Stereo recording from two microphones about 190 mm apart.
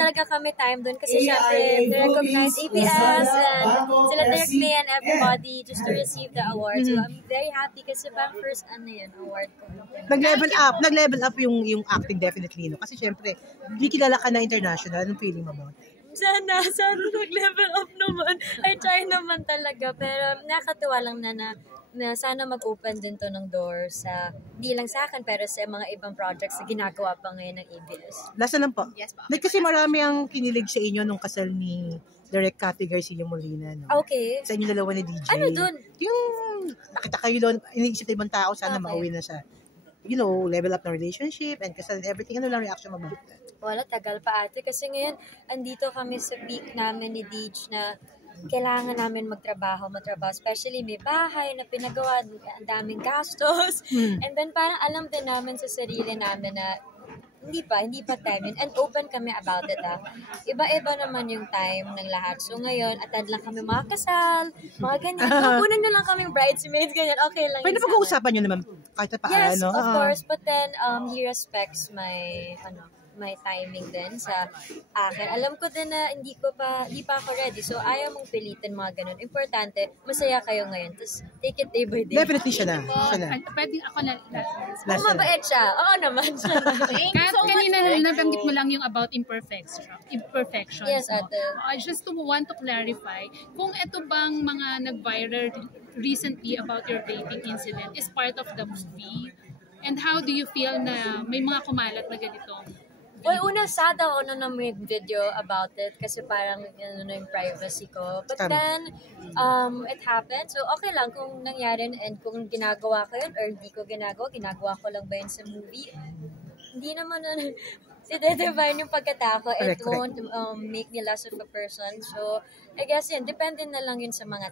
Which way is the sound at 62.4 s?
20° left (ahead or behind).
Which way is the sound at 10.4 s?
15° left (ahead or behind).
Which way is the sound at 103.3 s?
20° left (ahead or behind).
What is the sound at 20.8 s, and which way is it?
A woman's voice, 15° left (ahead or behind).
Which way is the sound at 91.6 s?
70° left (ahead or behind).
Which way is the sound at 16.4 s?
15° left (ahead or behind).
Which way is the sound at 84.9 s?
20° left (ahead or behind).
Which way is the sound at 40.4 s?
20° left (ahead or behind).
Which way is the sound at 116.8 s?
20° left (ahead or behind).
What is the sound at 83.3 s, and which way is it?
A woman's voice, 65° left (ahead or behind).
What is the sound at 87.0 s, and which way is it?
A woman's voice, 60° left (ahead or behind).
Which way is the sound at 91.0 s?
25° left (ahead or behind).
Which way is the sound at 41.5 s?
15° left (ahead or behind).